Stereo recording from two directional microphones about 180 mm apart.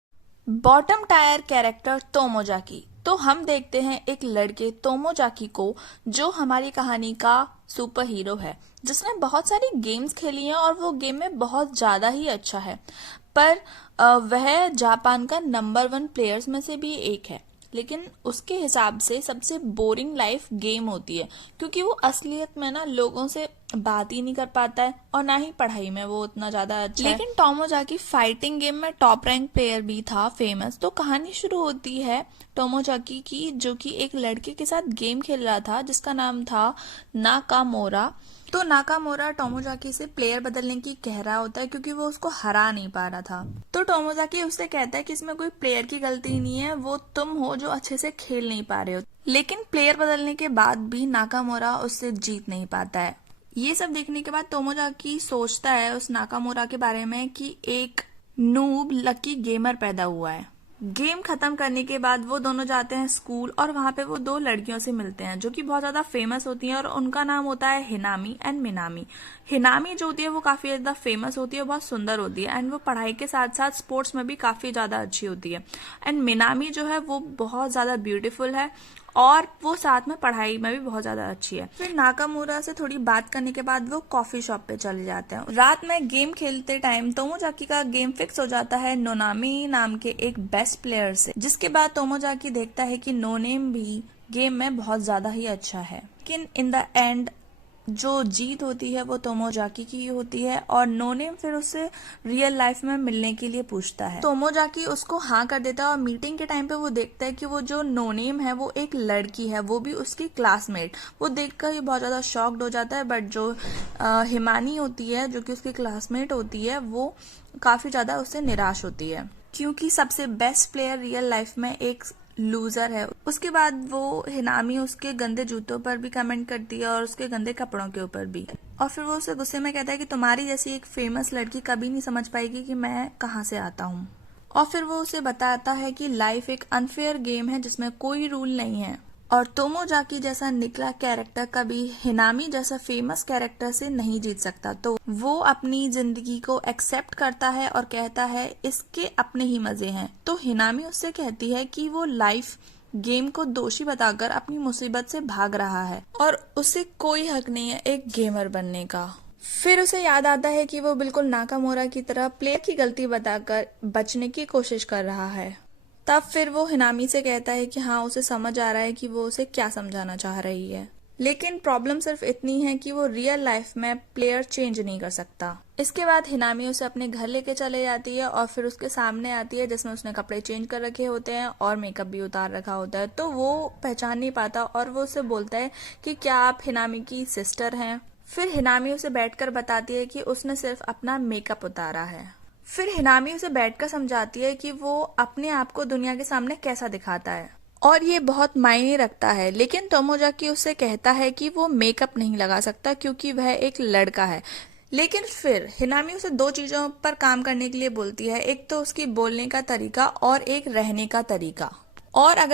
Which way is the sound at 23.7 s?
35° right (ahead or behind).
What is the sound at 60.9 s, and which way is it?
A woman's voice, 15° right (ahead or behind).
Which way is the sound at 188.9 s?
15° right (ahead or behind).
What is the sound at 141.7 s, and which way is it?
A woman's voice, 20° right (ahead or behind).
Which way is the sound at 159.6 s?
25° right (ahead or behind).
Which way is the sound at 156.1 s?
35° right (ahead or behind).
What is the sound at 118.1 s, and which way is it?
Speech, 15° right (ahead or behind).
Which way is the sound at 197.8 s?
50° right (ahead or behind).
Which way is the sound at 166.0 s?
25° right (ahead or behind).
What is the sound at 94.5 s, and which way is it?
Speech, 20° right (ahead or behind).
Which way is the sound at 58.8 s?
30° right (ahead or behind).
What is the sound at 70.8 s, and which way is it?
A woman's voice, 10° right (ahead or behind).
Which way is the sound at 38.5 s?
20° right (ahead or behind).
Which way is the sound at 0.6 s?
30° right (ahead or behind).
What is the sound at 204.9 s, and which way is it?
A woman's voice, 25° right (ahead or behind).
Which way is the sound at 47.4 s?
20° right (ahead or behind).